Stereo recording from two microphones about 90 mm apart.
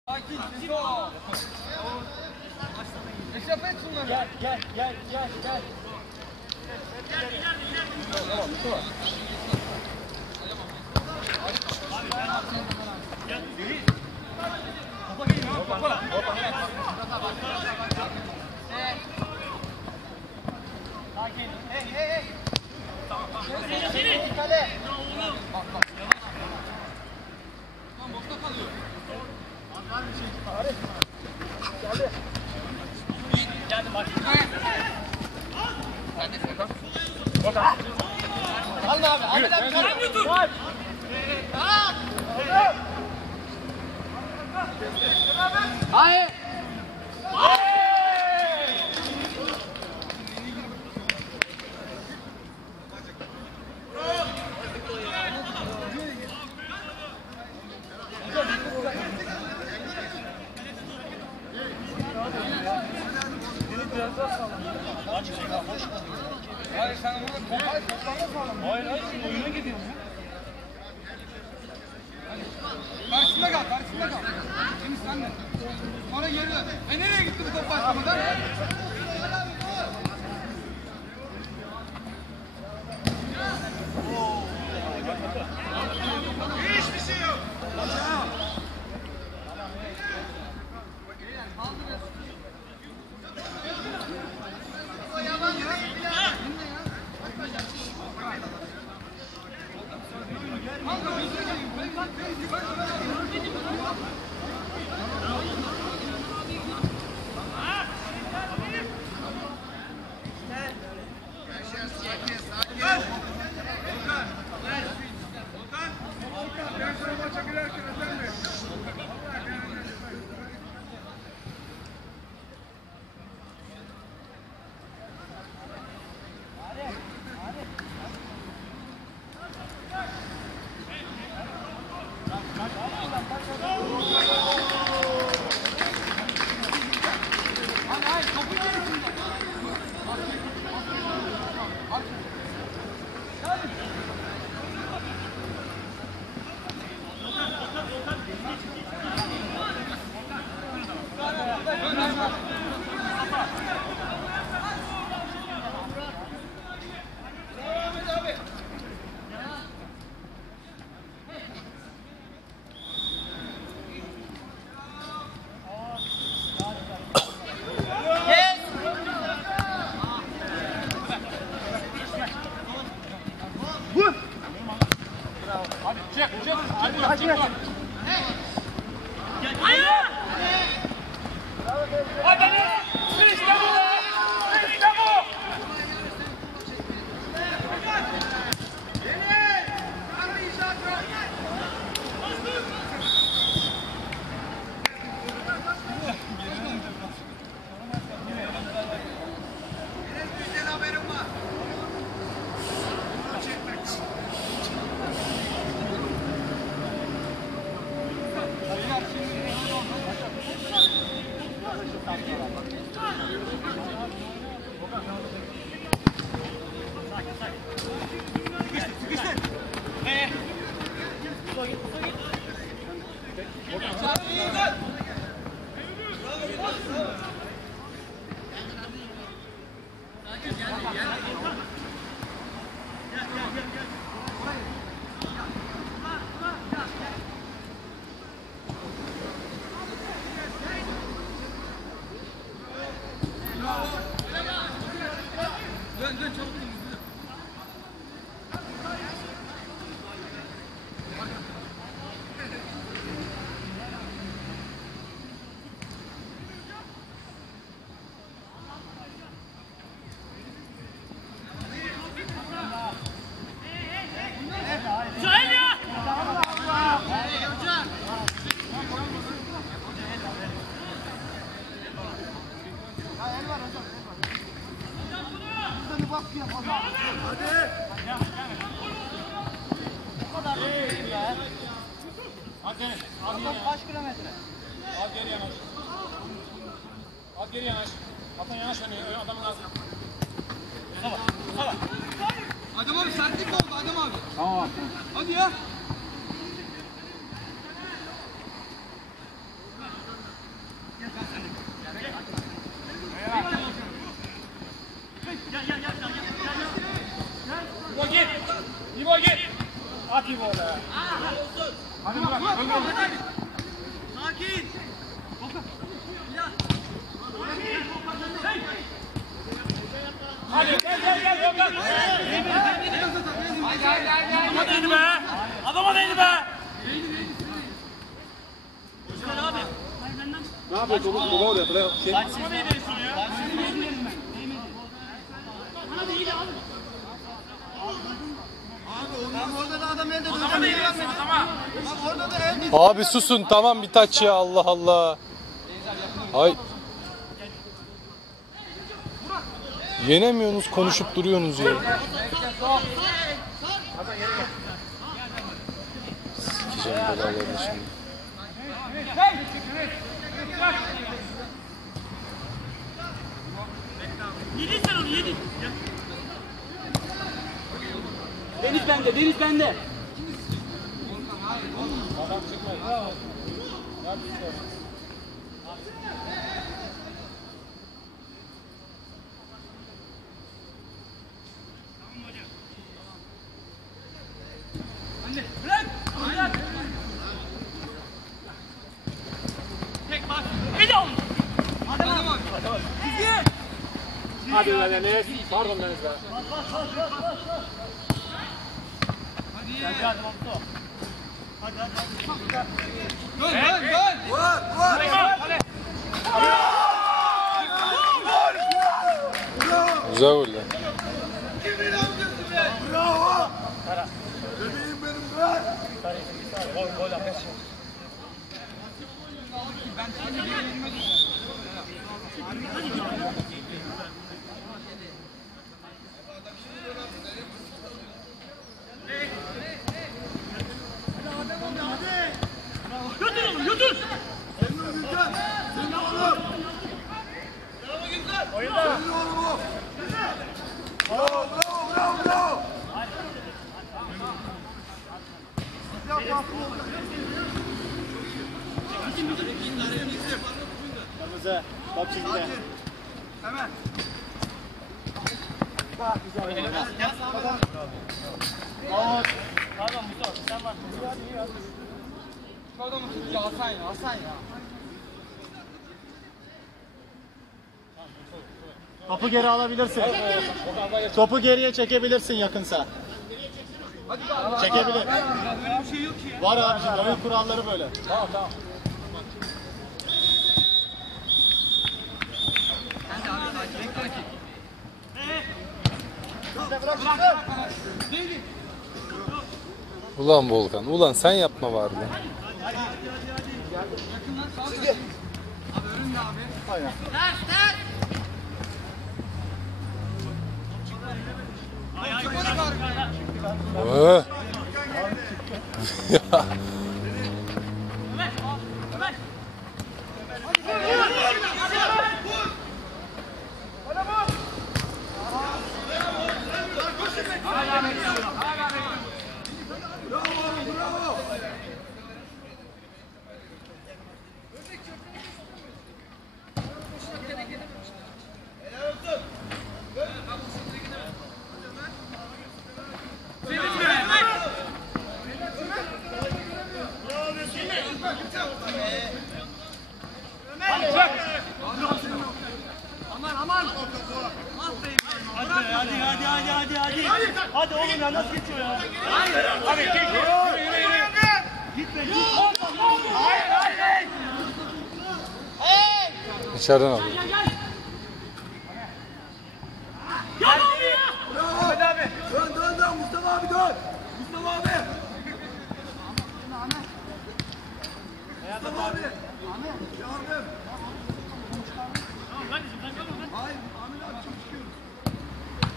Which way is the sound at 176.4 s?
45° right (ahead or behind).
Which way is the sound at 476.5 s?
30° right (ahead or behind).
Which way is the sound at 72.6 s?
25° right (ahead or behind).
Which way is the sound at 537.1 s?
5° left (ahead or behind).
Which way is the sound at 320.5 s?
50° right (ahead or behind).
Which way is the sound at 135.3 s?
30° right (ahead or behind).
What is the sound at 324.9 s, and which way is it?
A man's voice, 10° right (ahead or behind).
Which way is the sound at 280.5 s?
65° right (ahead or behind).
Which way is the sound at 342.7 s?
Centre (ahead or behind).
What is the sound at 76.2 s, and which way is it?
A man's voice, 30° right (ahead or behind).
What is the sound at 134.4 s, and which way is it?
Run, 40° right (ahead or behind).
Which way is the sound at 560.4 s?
40° left (ahead or behind).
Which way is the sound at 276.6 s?
20° left (ahead or behind).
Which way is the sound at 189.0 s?
40° right (ahead or behind).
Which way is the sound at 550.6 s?
20° right (ahead or behind).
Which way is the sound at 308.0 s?
50° right (ahead or behind).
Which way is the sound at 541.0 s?
30° right (ahead or behind).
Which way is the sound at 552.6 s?
55° right (ahead or behind).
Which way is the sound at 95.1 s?
15° right (ahead or behind).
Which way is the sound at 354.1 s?
30° right (ahead or behind).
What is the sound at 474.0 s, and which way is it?
Speech, 50° right (ahead or behind).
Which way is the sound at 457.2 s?
50° right (ahead or behind).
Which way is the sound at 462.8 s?
30° right (ahead or behind).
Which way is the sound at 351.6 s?
20° right (ahead or behind).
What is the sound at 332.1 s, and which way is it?
A man's voice, 10° right (ahead or behind).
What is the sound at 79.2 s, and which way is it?
Music, 20° right (ahead or behind).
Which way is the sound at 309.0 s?
55° right (ahead or behind).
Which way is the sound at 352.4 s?
45° right (ahead or behind).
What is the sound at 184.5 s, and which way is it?
Run, 35° right (ahead or behind).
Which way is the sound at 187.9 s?
30° right (ahead or behind).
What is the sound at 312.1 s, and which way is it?
Speech, 40° right (ahead or behind).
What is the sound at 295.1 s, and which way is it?
Speech, 35° right (ahead or behind).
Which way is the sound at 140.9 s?
50° right (ahead or behind).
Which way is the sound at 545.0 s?
5° left (ahead or behind).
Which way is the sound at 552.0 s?
40° right (ahead or behind).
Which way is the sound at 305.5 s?
15° right (ahead or behind).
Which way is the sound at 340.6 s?
10° right (ahead or behind).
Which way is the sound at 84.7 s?
25° right (ahead or behind).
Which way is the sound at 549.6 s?
15° right (ahead or behind).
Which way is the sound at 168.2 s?
15° left (ahead or behind).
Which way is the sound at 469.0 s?
45° right (ahead or behind).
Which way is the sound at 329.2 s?
Centre (ahead or behind).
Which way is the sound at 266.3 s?
25° right (ahead or behind).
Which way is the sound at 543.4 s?
15° right (ahead or behind).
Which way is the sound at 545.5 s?
15° left (ahead or behind).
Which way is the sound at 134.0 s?
25° right (ahead or behind).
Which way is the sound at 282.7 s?
65° right (ahead or behind).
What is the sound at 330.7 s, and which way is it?
Speech, 45° right (ahead or behind).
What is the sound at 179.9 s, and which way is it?
Chatter, 25° right (ahead or behind).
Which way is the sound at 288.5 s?
90° right.